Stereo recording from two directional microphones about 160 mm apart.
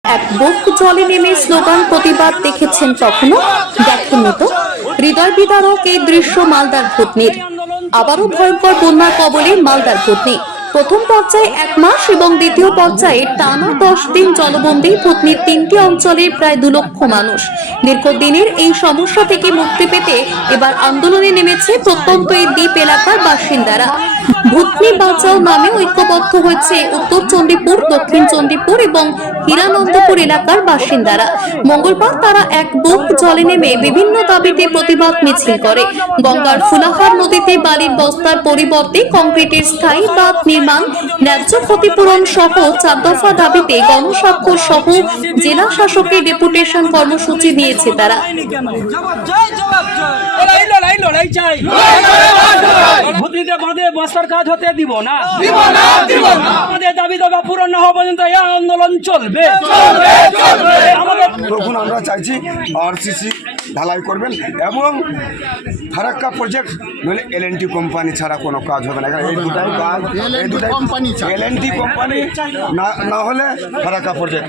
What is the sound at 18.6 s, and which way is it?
A woman's voice, 10° right (ahead or behind).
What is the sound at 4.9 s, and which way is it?
Speech, 15° right (ahead or behind).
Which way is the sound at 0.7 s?
10° right (ahead or behind).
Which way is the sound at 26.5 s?
5° right (ahead or behind).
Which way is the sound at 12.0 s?
10° right (ahead or behind).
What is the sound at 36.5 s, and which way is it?
A woman's voice, 10° right (ahead or behind).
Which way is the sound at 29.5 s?
10° right (ahead or behind).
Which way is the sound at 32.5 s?
5° right (ahead or behind).